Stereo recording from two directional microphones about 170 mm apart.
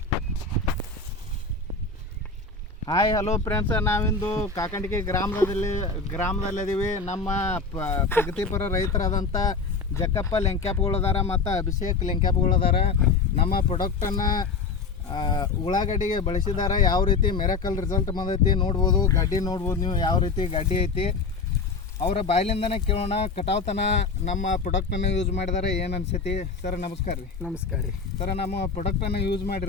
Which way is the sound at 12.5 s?
30° left (ahead or behind).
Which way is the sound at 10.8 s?
35° left (ahead or behind).